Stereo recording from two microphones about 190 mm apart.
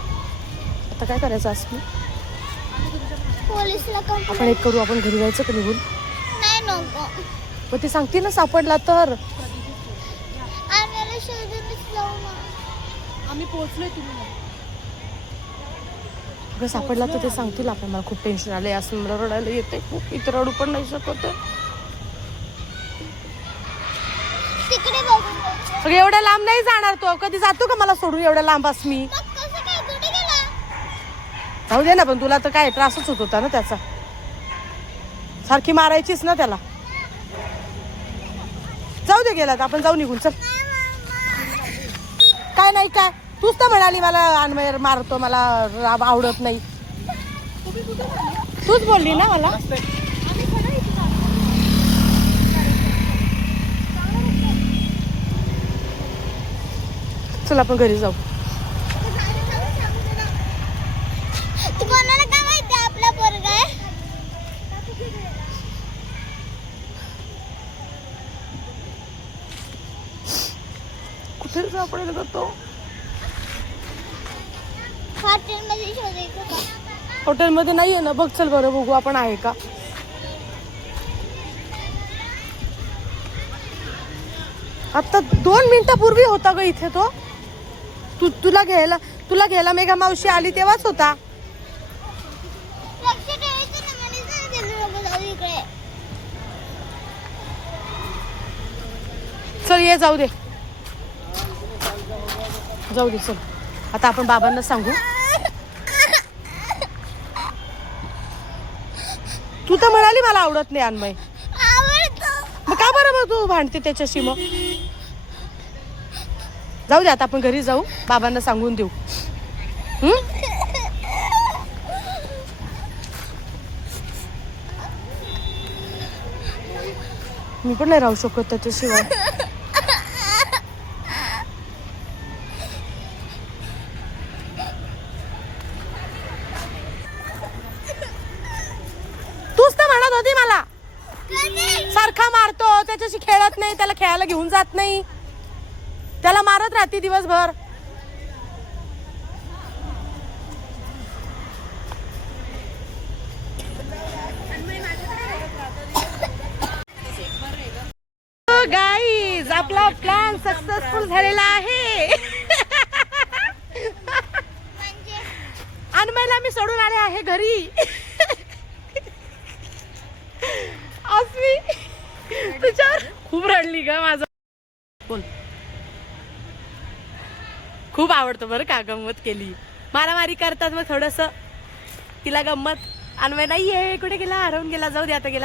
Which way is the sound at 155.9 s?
10° left (ahead or behind).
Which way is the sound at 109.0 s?
20° right (ahead or behind).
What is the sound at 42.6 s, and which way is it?
A woman's voice, 20° right (ahead or behind).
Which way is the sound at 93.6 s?
20° left (ahead or behind).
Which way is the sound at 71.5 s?
15° right (ahead or behind).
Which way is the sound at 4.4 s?
15° right (ahead or behind).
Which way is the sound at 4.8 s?
5° right (ahead or behind).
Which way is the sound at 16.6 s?
15° right (ahead or behind).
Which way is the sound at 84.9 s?
15° right (ahead or behind).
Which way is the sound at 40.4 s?
65° right (ahead or behind).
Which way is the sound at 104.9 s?
45° right (ahead or behind).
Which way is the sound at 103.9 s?
Centre (ahead or behind).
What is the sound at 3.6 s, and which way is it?
A child's voice, 5° left (ahead or behind).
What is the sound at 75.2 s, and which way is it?
A child's voice, 15° left (ahead or behind).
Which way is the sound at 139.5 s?
10° right (ahead or behind).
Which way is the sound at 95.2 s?
25° left (ahead or behind).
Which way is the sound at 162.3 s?
5° left (ahead or behind).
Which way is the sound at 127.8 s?
15° right (ahead or behind).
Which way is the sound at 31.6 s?
10° right (ahead or behind).